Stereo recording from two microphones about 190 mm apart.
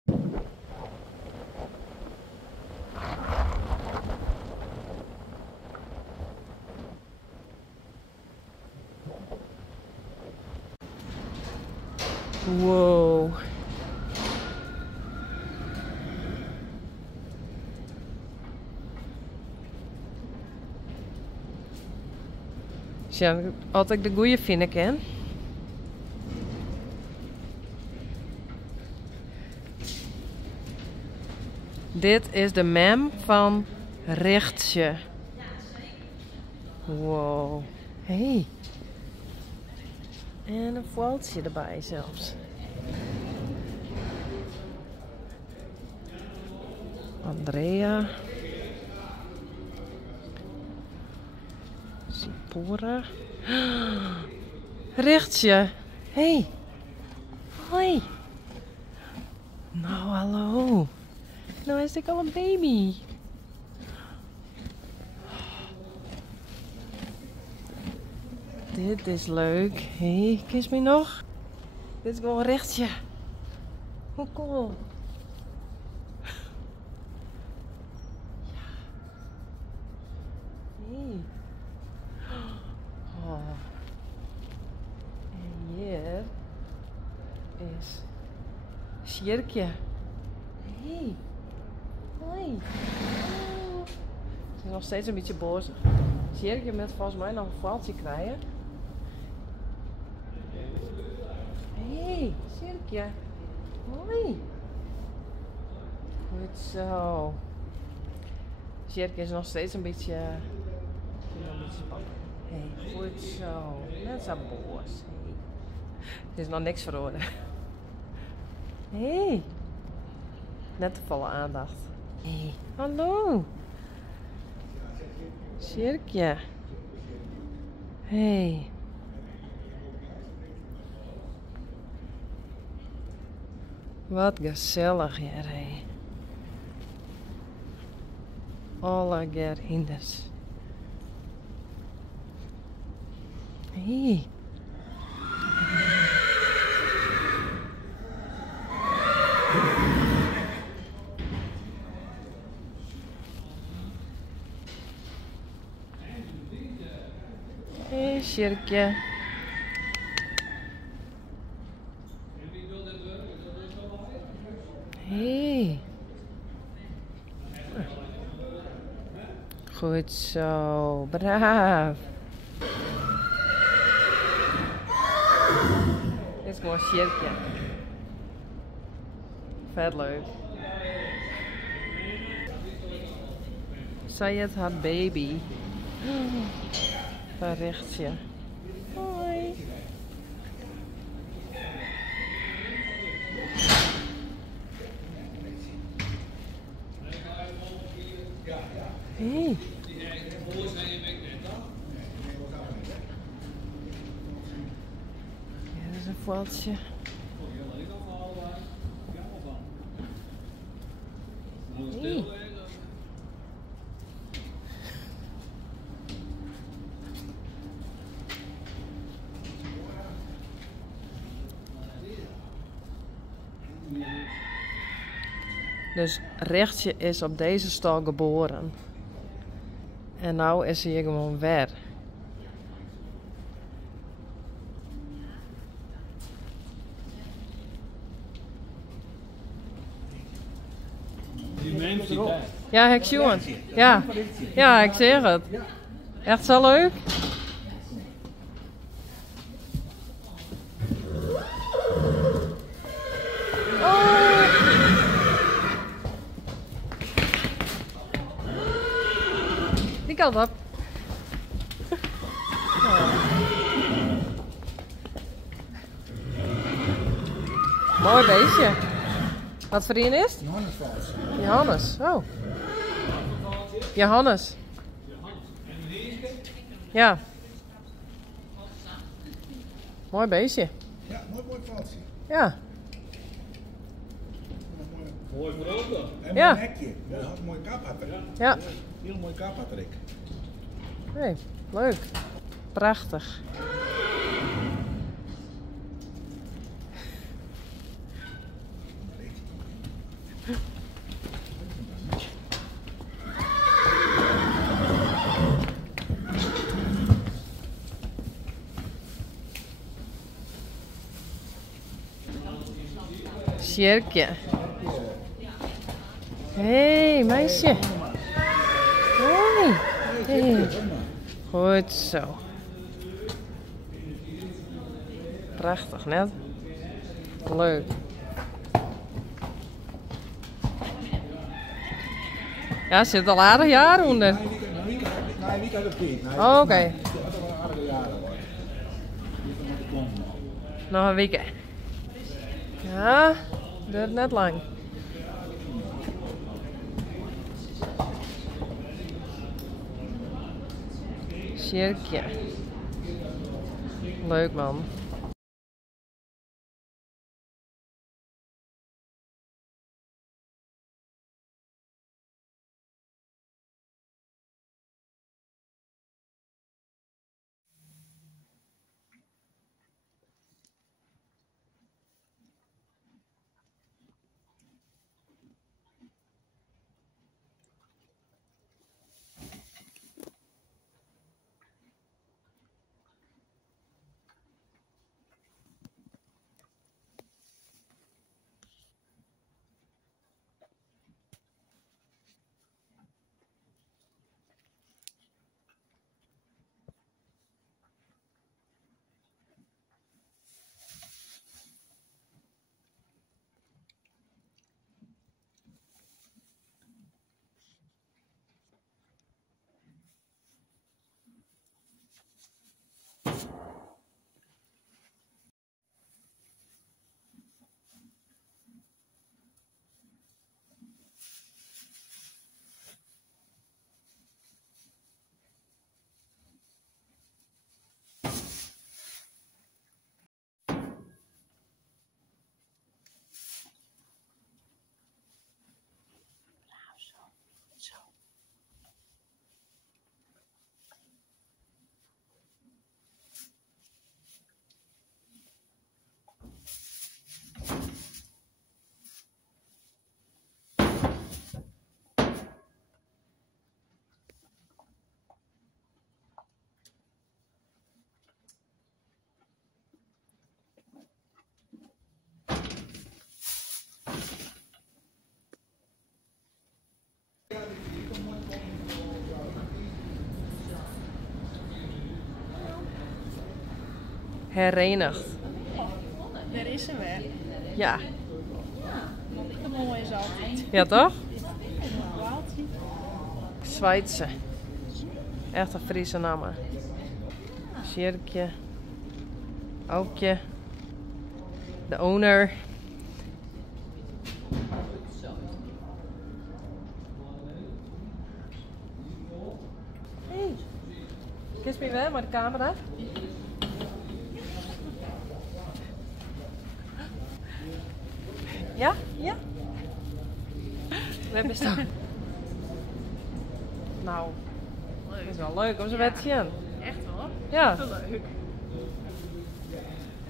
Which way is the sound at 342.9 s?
10° right (ahead or behind).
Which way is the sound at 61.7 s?
Centre (ahead or behind).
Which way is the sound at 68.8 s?
30° right (ahead or behind).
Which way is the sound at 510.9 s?
30° right (ahead or behind).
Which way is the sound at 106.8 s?
15° left (ahead or behind).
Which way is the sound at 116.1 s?
5° left (ahead or behind).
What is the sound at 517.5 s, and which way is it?
Speech, 10° left (ahead or behind).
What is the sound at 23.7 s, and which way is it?
Speech, 10° right (ahead or behind).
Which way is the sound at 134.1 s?
5° left (ahead or behind).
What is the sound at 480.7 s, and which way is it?
Speech, 5° right (ahead or behind).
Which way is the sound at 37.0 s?
10° right (ahead or behind).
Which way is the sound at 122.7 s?
5° right (ahead or behind).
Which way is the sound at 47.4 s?
10° right (ahead or behind).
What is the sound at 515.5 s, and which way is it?
A woman's voice, 5° left (ahead or behind).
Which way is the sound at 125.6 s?
Centre (ahead or behind).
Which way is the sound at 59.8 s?
10° right (ahead or behind).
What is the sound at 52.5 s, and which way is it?
A woman's voice, 5° left (ahead or behind).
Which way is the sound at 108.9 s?
5° left (ahead or behind).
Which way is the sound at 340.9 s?
5° right (ahead or behind).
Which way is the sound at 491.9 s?
5° right (ahead or behind).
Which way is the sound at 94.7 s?
5° left (ahead or behind).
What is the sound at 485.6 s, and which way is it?
Speech, centre (ahead or behind).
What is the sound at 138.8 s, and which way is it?
Speech, 5° right (ahead or behind).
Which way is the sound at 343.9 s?
5° left (ahead or behind).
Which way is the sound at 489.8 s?
5° right (ahead or behind).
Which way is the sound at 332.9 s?
Centre (ahead or behind).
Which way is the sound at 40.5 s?
Centre (ahead or behind).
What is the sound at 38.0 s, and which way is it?
Speech, 20° right (ahead or behind).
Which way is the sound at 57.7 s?
5° right (ahead or behind).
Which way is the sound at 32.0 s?
5° right (ahead or behind).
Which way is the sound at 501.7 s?
15° left (ahead or behind).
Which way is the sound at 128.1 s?
5° right (ahead or behind).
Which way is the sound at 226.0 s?
10° right (ahead or behind).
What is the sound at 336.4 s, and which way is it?
Speech, 20° right (ahead or behind).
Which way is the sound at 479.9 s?
35° right (ahead or behind).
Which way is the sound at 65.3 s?
10° right (ahead or behind).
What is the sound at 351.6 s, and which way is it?
Speech, 5° right (ahead or behind).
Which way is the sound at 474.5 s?
5° right (ahead or behind).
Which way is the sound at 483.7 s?
10° left (ahead or behind).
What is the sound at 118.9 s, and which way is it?
A woman's voice, 10° left (ahead or behind).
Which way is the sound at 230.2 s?
5° right (ahead or behind).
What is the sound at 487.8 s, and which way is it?
Speech, 10° right (ahead or behind).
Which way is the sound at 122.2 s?
15° right (ahead or behind).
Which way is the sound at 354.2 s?
Centre (ahead or behind).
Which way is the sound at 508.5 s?
10° right (ahead or behind).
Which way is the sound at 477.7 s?
5° right (ahead or behind).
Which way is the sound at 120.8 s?
15° left (ahead or behind).